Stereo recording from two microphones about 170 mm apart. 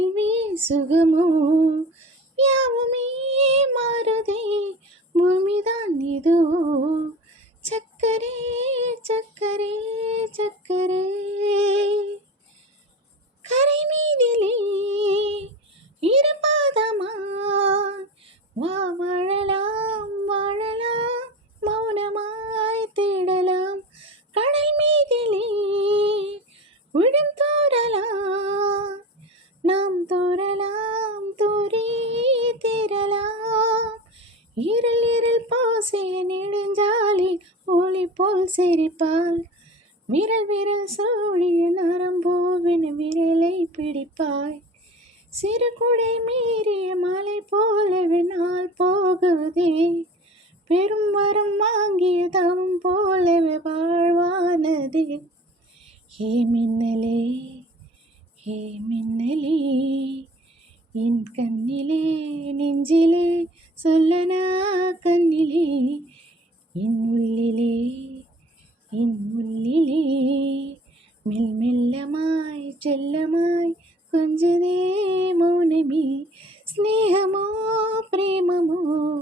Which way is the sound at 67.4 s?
35° right (ahead or behind).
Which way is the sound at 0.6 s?
35° right (ahead or behind).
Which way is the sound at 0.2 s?
35° right (ahead or behind).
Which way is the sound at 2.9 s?
35° right (ahead or behind).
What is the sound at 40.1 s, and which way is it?
Music, 40° right (ahead or behind).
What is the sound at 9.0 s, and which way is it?
Child singing, 40° right (ahead or behind).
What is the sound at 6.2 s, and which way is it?
Music, 40° right (ahead or behind).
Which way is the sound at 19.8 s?
30° right (ahead or behind).